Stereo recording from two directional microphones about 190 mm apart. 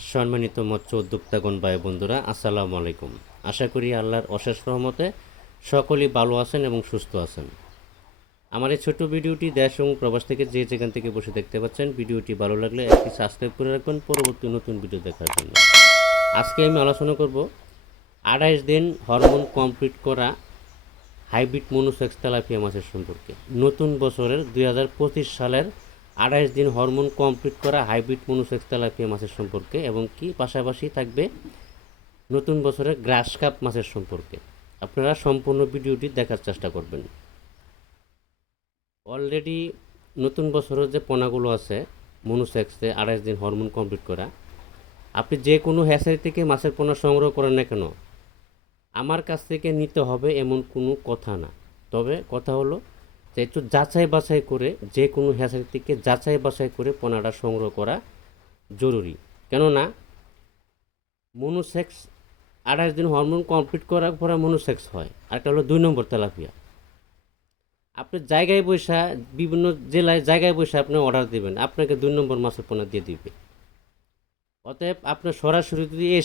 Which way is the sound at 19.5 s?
40° right (ahead or behind).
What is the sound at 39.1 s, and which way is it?
Speech, 40° right (ahead or behind).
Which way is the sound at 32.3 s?
40° right (ahead or behind).